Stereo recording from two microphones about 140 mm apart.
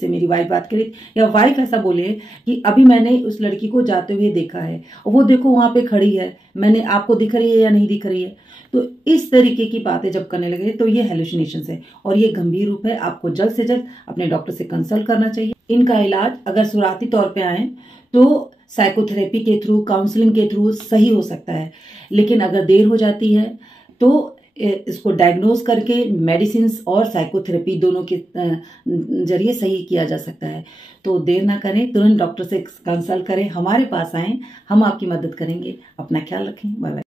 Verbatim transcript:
से मेरी वाइफ बात करी या वाइफ ऐसा बोले कि अभी मैंने उस लड़की को जाते हुए देखा है और वो देखो वहां पे खड़ी है, मैंने आपको दिख रही है या नहीं दिख रही है। तो इस तरीके की बातें जब करने लगे तो ये हेलुसिनेशंस है और ये गंभीर रूप है। आपको जल्द से जल्द अपने डॉक्टर से कंसल्ट करना चाहिए। इनका इलाज अगर शुरुआती तौर पे आए तो साइकोथेरेपी के थ्रू, काउंसलिंग के थ्रू सही हो सकता है, लेकिन अगर देर हो जाती है तो इसको डायग्नोज करके मेडिसिन और साइकोथेरेपी दोनों के जरिए सही किया जा सकता है। तो देर ना करें, तुरंत डॉक्टर से कंसल्ट करें, हमारे पास आएं, हम आपकी मदद करेंगे। अपना ख्याल रखें। Bye bye.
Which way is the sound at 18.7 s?
30° left (ahead or behind).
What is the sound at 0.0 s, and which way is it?
A woman's voice, 25° left (ahead or behind).